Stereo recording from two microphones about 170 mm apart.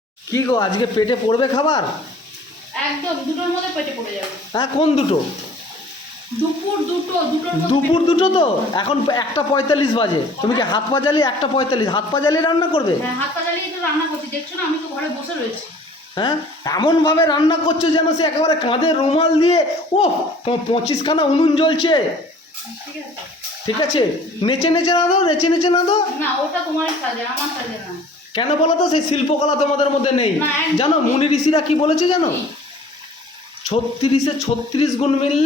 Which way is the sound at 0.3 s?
20° left (ahead or behind).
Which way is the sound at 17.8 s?
30° left (ahead or behind).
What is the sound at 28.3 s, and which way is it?
A man's voice, 35° left (ahead or behind).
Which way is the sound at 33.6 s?
35° left (ahead or behind).